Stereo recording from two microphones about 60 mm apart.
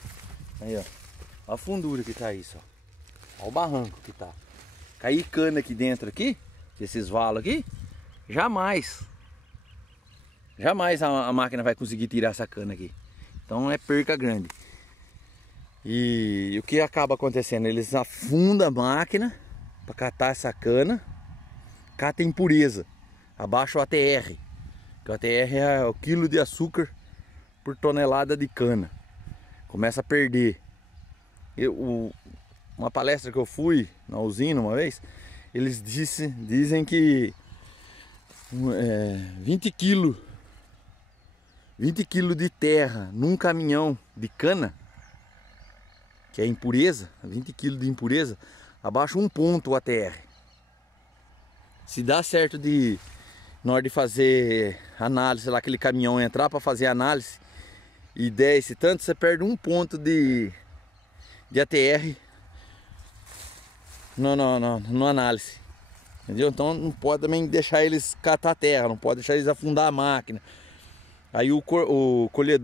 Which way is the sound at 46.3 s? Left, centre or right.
Left.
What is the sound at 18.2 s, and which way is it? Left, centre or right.
Speech, left.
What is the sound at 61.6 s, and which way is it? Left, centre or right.
Speech, left.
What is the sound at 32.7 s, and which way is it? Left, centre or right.
Speech, left.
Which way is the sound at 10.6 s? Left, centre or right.
Centre.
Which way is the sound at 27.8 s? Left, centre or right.
Left.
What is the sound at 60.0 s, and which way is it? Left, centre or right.
Speech, left.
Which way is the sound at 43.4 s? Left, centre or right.
Left.